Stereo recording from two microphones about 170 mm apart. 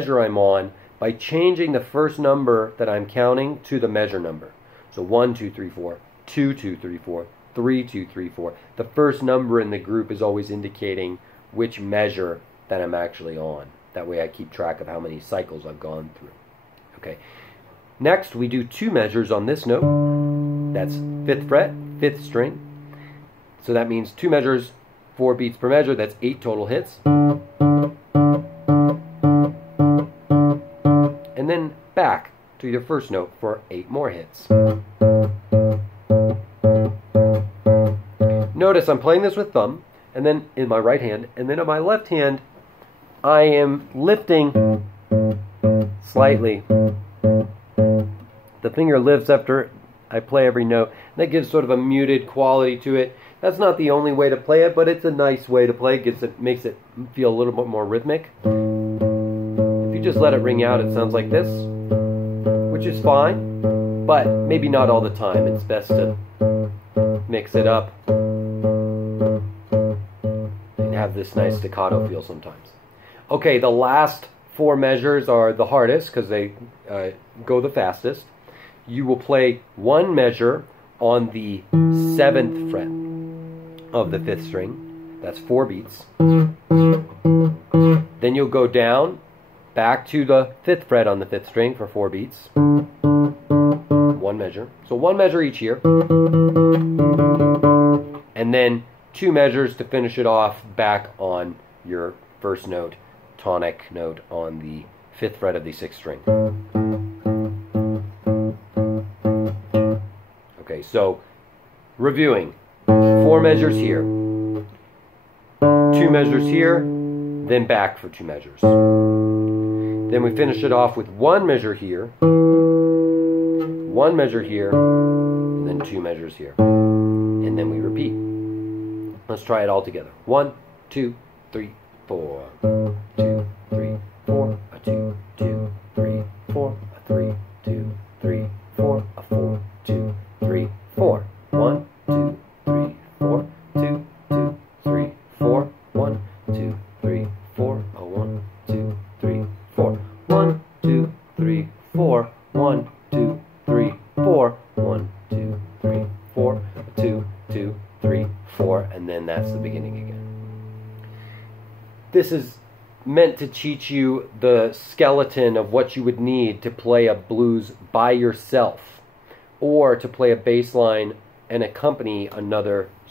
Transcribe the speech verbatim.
measure I'm on by changing the first number that I'm counting to the measure number. So one, two, three, four, two, two, three, four, three, two, three, four. The first number in the group is always indicating which measure that I'm actually on. That way I keep track of how many cycles I've gone through. Okay. Next, we do two measures on this note. That's fifth fret, fifth string. So that means two measures, four beats per measure. That's eight total hits. And then back to your first note for eight more hits. Notice I'm playing this with thumb, and then in my right hand, and then in my left hand, I am lifting slightly. The finger lifts after I play every note. That gives sort of a muted quality to it. That's not the only way to play it, but it's a nice way to play it. Gets it makes it feel a little bit more rhythmic. If you just let it ring out, it sounds like this, which is fine, but maybe not all the time. It's best to mix it up and have this nice staccato feel sometimes. Okay, the last four measures are the hardest because they uh, go the fastest. You will play one measure on the seventh fret of the fifth string. That's four beats. Then you'll go down back to the fifth fret on the fifth string for four beats. One measure. So one measure each here. And then two measures to finish it off back on your first note, tonic note on the fifth fret of the sixth string. Okay, so reviewing, four measures here, two measures here, then back for two measures. Then we finish it off with one measure here, one measure here, and then two measures here. And then we repeat. Let's try it all together. One, two, three, four. Two, three, four, a two, two, three, four, a three, two, three, four, a four, two, three, four. One, two, three, four, two, two, three, four, one, two, three, four, a one, two, three, four. One, two, three, four, one, two, three, four, one, two, three, four, a two, two, three, four, and then that's the beginning again. This is meant to teach you the skeleton of what you would need to play a blues by yourself, or to play a bass line and accompany another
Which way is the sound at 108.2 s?
30° right (ahead or behind).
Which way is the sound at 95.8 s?
30° right (ahead or behind).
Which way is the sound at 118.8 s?
25° right (ahead or behind).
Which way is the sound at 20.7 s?
10° right (ahead or behind).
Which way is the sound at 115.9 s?
10° right (ahead or behind).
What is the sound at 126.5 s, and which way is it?
Music, 30° right (ahead or behind).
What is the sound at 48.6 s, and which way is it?
Speech, 15° right (ahead or behind).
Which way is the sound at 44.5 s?
45° right (ahead or behind).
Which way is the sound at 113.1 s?
10° right (ahead or behind).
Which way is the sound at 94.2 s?
10° right (ahead or behind).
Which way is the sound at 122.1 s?
30° right (ahead or behind).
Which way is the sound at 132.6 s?
35° right (ahead or behind).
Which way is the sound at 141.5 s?
15° right (ahead or behind).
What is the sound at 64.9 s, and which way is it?
Speech, 15° right (ahead or behind).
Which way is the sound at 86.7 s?
30° right (ahead or behind).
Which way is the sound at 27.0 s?
30° right (ahead or behind).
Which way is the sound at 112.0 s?
10° right (ahead or behind).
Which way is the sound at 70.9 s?
10° right (ahead or behind).